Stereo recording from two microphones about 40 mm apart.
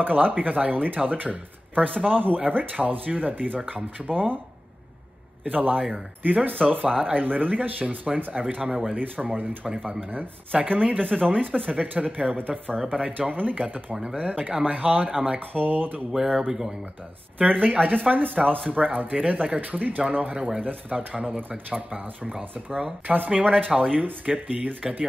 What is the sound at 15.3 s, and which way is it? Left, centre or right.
Speech, right.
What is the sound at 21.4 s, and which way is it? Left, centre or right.
Speech, right.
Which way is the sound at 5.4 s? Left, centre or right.
Right.